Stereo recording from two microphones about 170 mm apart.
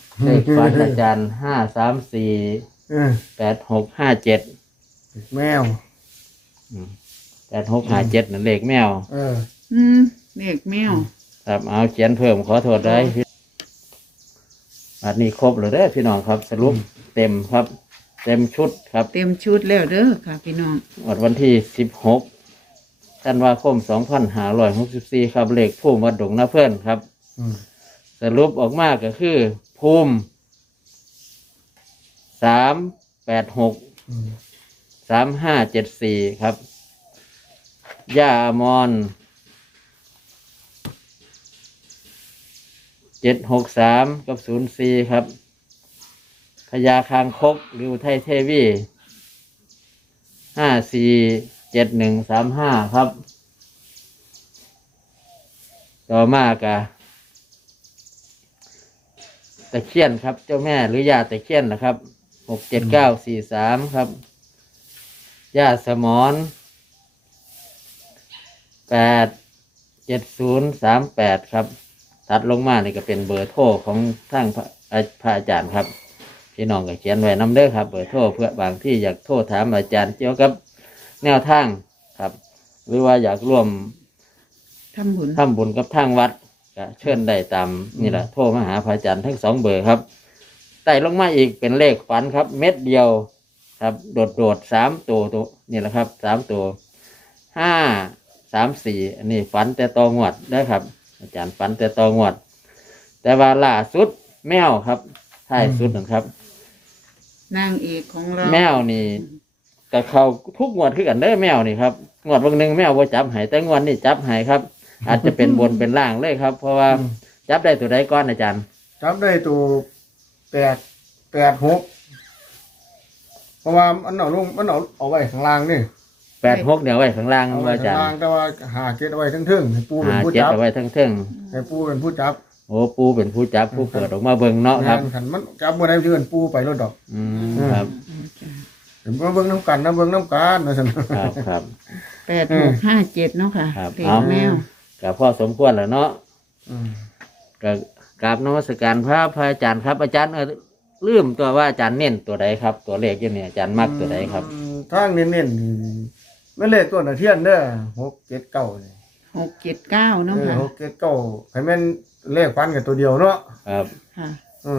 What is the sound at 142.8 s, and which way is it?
Speech, 50° right (ahead or behind).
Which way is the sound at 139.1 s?
10° left (ahead or behind).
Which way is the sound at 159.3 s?
50° right (ahead or behind).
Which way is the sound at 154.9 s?
10° left (ahead or behind).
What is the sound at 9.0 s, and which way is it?
Speech, 20° left (ahead or behind).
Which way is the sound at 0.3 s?
10° left (ahead or behind).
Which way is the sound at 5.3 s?
15° left (ahead or behind).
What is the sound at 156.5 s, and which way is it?
Speech, 15° left (ahead or behind).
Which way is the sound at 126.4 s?
10° left (ahead or behind).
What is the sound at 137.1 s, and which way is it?
Speech, 5° left (ahead or behind).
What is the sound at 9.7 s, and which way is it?
Speech, 50° right (ahead or behind).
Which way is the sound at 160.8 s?
10° left (ahead or behind).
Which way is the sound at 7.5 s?
5° left (ahead or behind).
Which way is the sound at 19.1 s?
60° right (ahead or behind).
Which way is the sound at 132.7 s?
5° left (ahead or behind).